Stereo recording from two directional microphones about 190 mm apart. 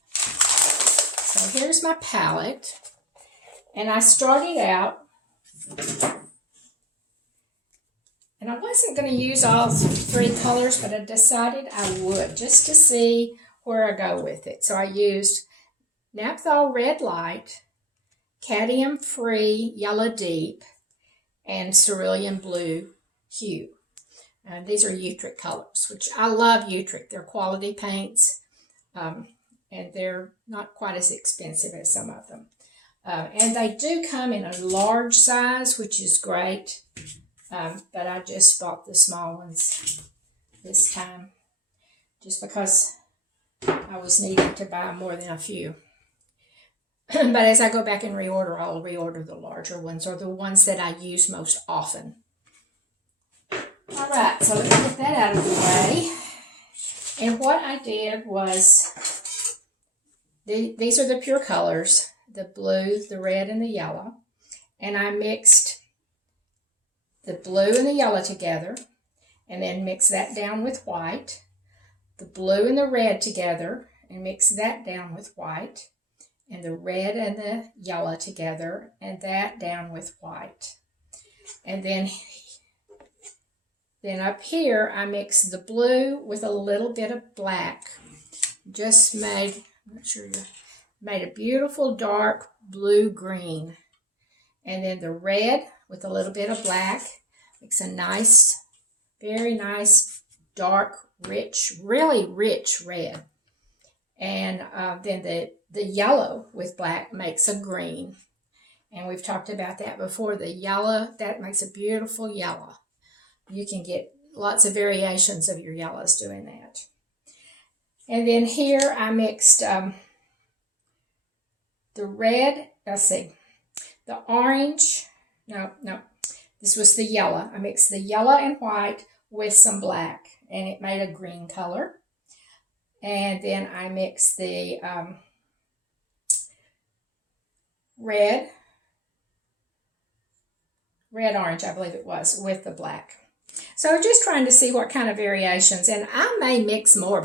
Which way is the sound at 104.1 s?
20° right (ahead or behind).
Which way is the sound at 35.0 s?
25° right (ahead or behind).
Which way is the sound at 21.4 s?
20° right (ahead or behind).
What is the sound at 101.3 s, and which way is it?
Speech, 20° right (ahead or behind).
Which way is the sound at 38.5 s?
25° right (ahead or behind).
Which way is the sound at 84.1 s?
20° right (ahead or behind).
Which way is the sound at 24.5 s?
25° right (ahead or behind).